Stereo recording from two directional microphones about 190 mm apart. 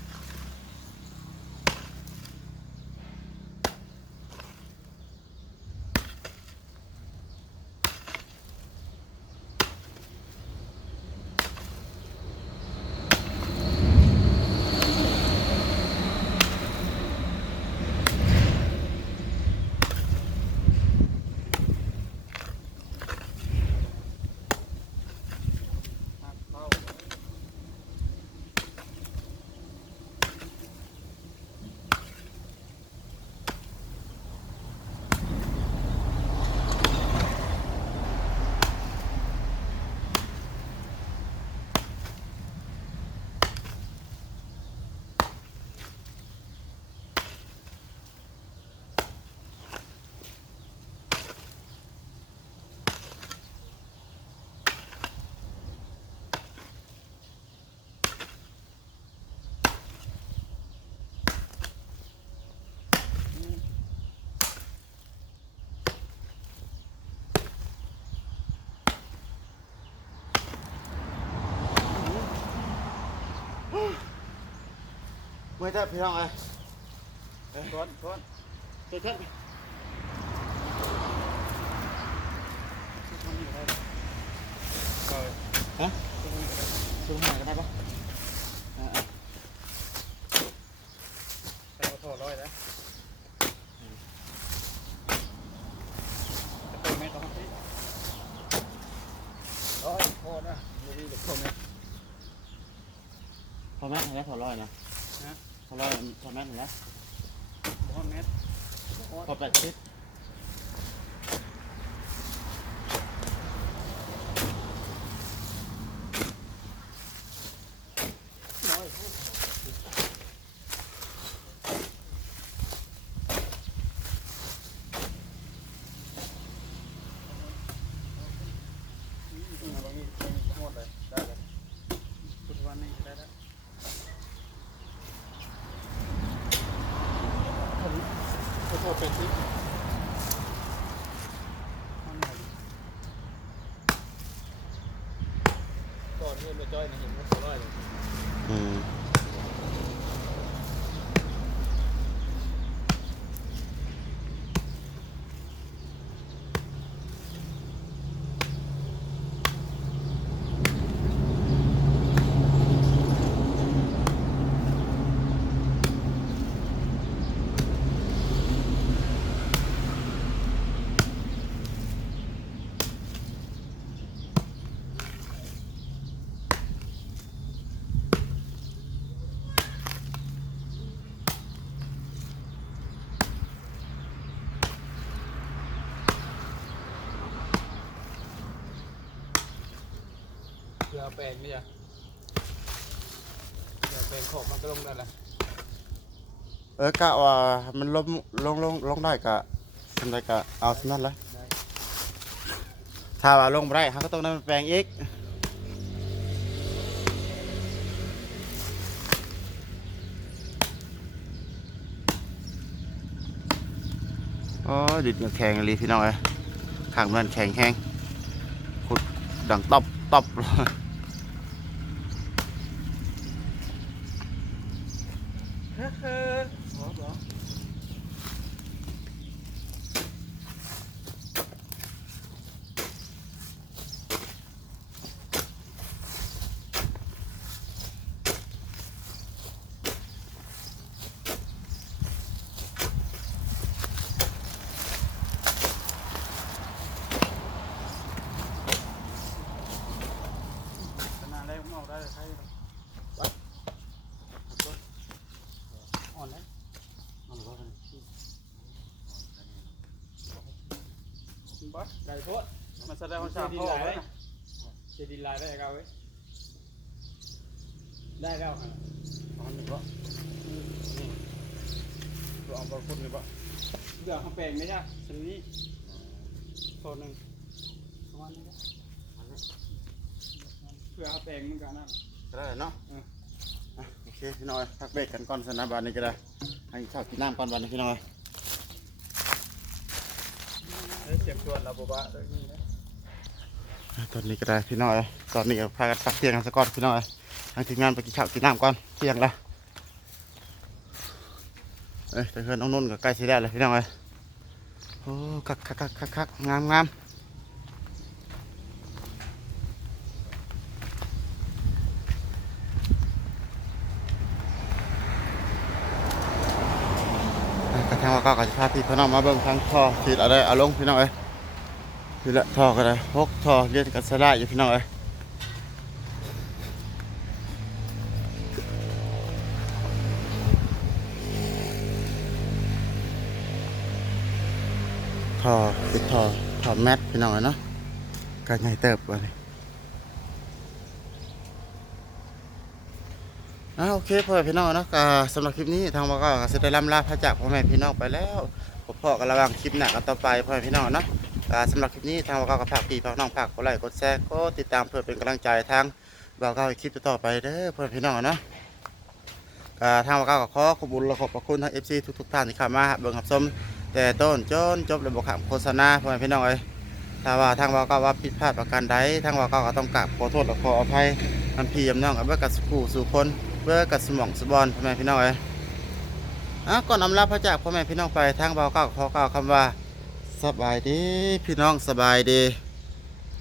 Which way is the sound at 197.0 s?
10° left (ahead or behind).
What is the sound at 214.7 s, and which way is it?
Speech, 10° right (ahead or behind).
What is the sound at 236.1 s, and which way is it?
Walk, 15° right (ahead or behind).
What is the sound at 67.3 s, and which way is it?
Chop, 10° right (ahead or behind).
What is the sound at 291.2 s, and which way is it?
Speech, 15° right (ahead or behind).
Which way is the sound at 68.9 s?
10° right (ahead or behind).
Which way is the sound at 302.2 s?
5° right (ahead or behind).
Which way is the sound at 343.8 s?
Centre (ahead or behind).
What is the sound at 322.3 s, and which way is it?
Speech, 10° right (ahead or behind).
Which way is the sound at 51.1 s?
5° right (ahead or behind).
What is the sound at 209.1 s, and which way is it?
Music, 5° right (ahead or behind).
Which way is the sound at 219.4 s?
Centre (ahead or behind).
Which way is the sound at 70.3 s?
5° right (ahead or behind).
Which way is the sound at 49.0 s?
5° right (ahead or behind).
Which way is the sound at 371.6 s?
Centre (ahead or behind).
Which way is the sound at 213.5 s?
10° right (ahead or behind).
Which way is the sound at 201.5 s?
Centre (ahead or behind).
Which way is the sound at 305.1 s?
Centre (ahead or behind).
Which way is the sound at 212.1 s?
10° right (ahead or behind).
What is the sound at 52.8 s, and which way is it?
Chop, centre (ahead or behind).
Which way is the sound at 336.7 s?
20° right (ahead or behind).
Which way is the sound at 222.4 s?
5° right (ahead or behind).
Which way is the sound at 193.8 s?
5° right (ahead or behind).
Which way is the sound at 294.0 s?
5° right (ahead or behind).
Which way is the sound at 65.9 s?
5° right (ahead or behind).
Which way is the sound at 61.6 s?
Centre (ahead or behind).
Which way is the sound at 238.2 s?
5° right (ahead or behind).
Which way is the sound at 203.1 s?
15° left (ahead or behind).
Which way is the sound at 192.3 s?
Centre (ahead or behind).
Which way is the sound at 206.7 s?
25° left (ahead or behind).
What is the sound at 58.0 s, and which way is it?
Chop, 10° right (ahead or behind).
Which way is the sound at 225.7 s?
10° left (ahead or behind).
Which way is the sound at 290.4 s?
Centre (ahead or behind).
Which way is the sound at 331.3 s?
45° left (ahead or behind).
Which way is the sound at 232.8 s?
Centre (ahead or behind).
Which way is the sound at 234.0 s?
Centre (ahead or behind).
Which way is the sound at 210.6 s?
10° right (ahead or behind).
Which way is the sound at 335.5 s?
10° right (ahead or behind).